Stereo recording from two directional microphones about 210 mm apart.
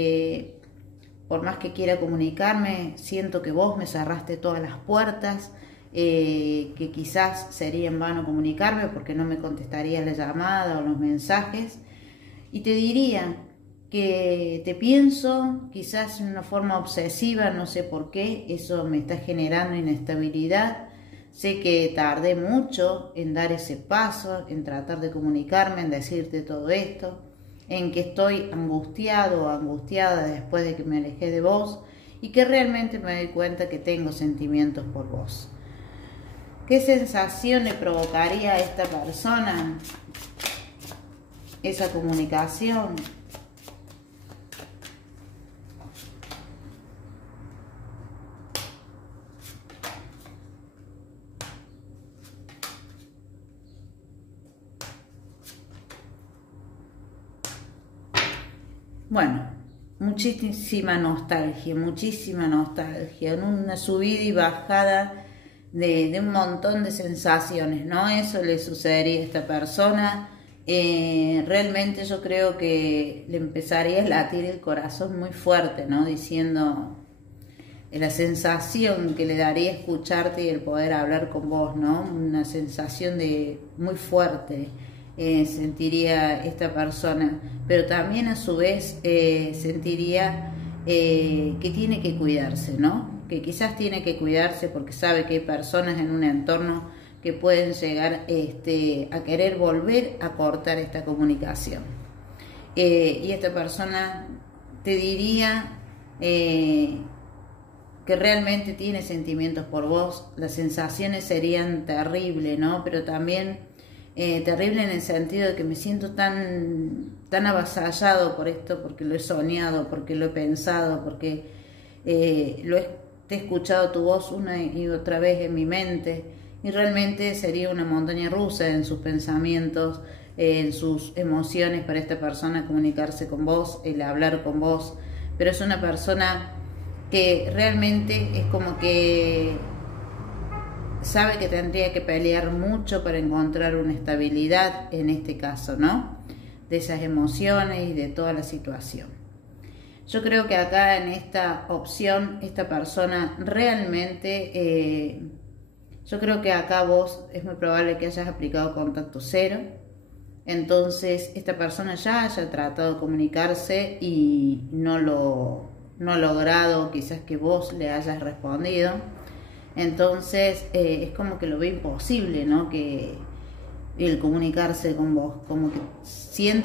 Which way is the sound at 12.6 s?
55° left (ahead or behind).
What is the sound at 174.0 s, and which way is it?
Speech, 55° left (ahead or behind).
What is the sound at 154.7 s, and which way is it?
Speech, 55° left (ahead or behind).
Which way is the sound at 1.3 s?
55° left (ahead or behind).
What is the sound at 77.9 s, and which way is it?
Speech, 55° left (ahead or behind).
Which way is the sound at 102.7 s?
55° left (ahead or behind).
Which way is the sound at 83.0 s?
55° left (ahead or behind).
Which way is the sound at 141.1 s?
55° left (ahead or behind).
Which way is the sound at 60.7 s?
55° left (ahead or behind).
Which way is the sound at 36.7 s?
55° left (ahead or behind).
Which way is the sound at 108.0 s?
55° left (ahead or behind).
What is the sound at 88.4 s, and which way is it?
A woman's voice, 55° left (ahead or behind).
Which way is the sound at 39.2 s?
55° left (ahead or behind).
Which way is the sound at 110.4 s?
55° left (ahead or behind).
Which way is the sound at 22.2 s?
55° left (ahead or behind).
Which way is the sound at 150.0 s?
55° left (ahead or behind).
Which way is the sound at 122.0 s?
55° left (ahead or behind).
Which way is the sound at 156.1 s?
55° left (ahead or behind).